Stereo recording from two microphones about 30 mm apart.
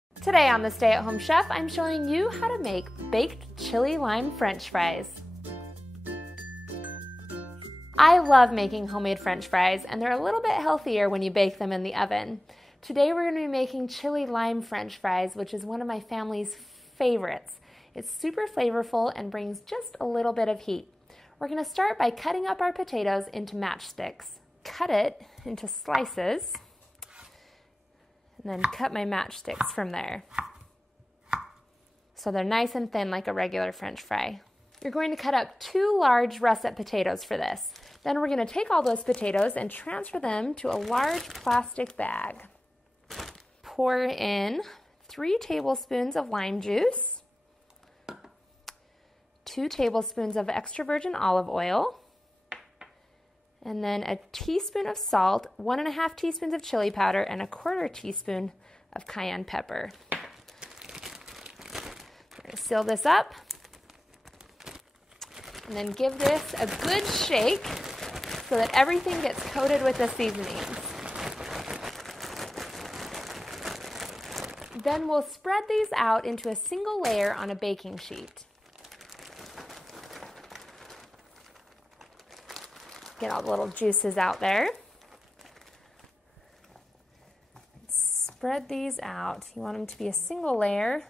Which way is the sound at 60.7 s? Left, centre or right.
Right.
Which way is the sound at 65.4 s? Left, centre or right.
Centre.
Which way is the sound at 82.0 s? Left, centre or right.
Centre.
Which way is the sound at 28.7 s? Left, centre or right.
Centre.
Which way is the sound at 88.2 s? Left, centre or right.
Centre.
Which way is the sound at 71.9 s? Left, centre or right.
Centre.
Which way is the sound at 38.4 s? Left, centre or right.
Left.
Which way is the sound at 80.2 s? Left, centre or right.
Centre.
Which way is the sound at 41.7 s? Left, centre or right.
Left.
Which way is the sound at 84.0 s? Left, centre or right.
Centre.